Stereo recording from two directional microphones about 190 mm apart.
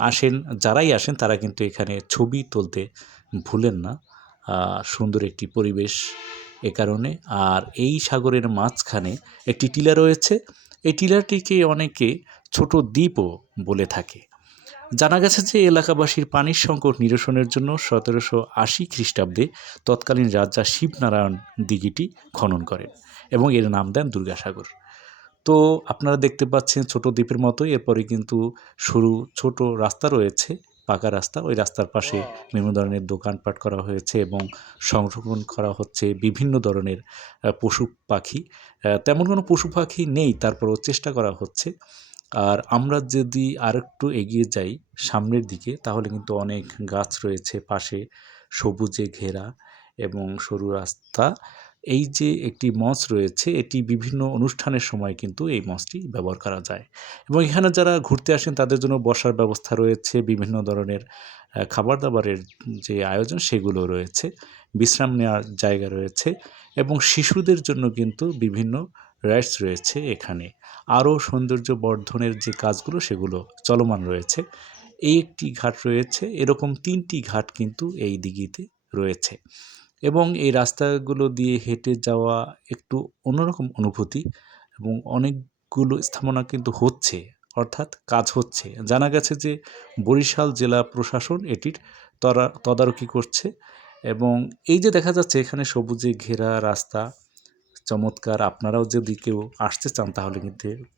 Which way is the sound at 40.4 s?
35° right (ahead or behind).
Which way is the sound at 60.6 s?
35° right (ahead or behind).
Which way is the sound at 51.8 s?
35° right (ahead or behind).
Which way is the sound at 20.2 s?
40° right (ahead or behind).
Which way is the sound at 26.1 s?
35° right (ahead or behind).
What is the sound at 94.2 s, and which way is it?
Speech, 15° right (ahead or behind).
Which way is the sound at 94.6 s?
25° right (ahead or behind).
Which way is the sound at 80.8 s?
30° right (ahead or behind).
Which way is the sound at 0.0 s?
35° right (ahead or behind).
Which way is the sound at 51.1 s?
45° right (ahead or behind).